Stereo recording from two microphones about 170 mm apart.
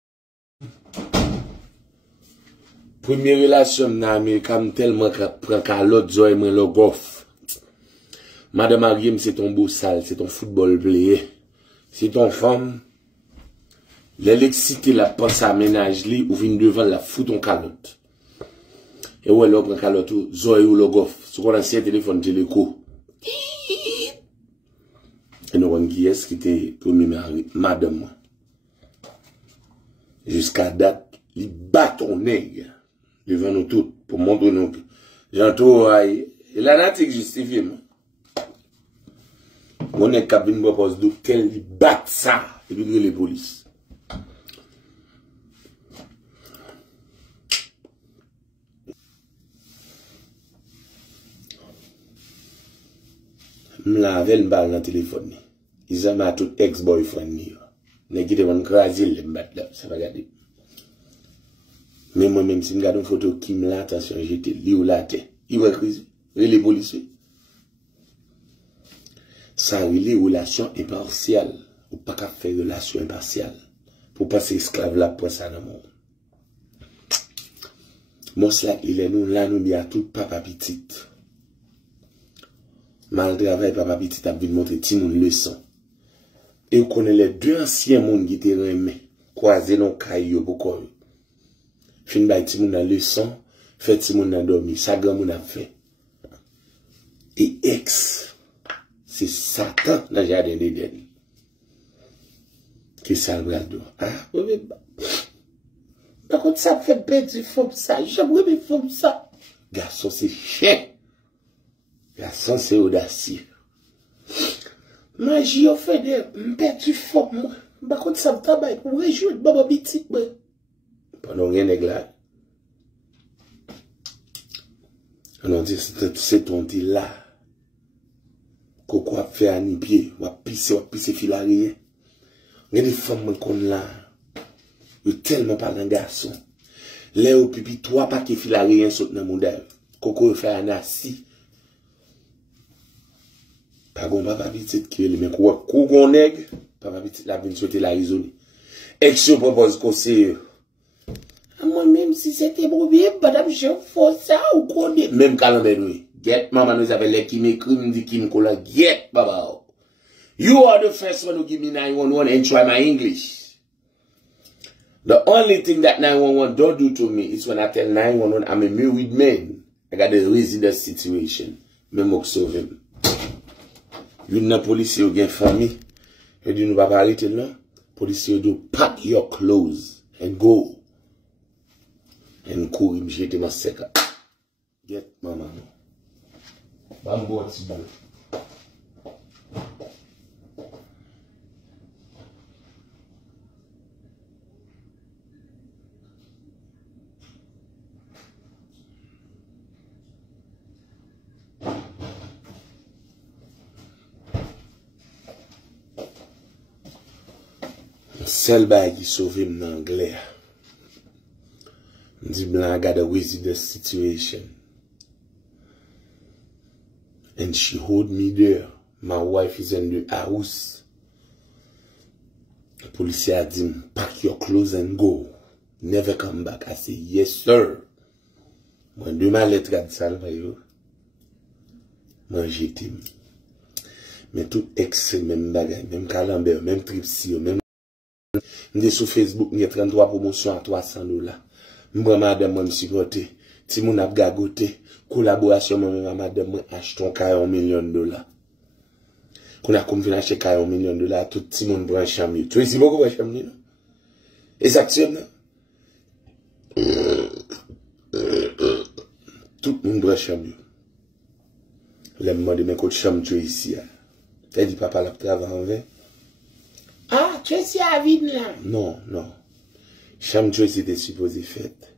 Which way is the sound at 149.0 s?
15° right (ahead or behind).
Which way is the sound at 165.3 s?
15° right (ahead or behind).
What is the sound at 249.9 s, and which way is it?
Speech, 15° right (ahead or behind).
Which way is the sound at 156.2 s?
20° right (ahead or behind).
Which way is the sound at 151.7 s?
15° right (ahead or behind).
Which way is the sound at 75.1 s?
20° right (ahead or behind).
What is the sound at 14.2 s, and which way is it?
Speech, centre (ahead or behind).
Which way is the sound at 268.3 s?
20° right (ahead or behind).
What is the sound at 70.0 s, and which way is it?
Speech, 15° right (ahead or behind).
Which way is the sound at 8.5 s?
5° left (ahead or behind).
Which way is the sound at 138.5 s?
10° right (ahead or behind).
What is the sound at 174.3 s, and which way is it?
Speech, 10° right (ahead or behind).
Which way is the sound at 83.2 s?
15° right (ahead or behind).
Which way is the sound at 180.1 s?
10° right (ahead or behind).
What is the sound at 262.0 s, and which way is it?
Speech, 15° right (ahead or behind).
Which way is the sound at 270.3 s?
15° right (ahead or behind).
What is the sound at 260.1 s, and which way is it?
Speech, 15° right (ahead or behind).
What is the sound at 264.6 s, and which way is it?
Speech, 15° right (ahead or behind).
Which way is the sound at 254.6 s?
15° right (ahead or behind).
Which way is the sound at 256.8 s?
15° right (ahead or behind).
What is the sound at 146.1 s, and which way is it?
Speech, 15° right (ahead or behind).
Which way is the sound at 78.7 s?
20° right (ahead or behind).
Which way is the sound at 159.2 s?
20° right (ahead or behind).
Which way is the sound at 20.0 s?
Centre (ahead or behind).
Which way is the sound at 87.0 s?
20° right (ahead or behind).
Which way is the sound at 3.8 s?
Centre (ahead or behind).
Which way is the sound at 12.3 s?
Centre (ahead or behind).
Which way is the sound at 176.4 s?
20° right (ahead or behind).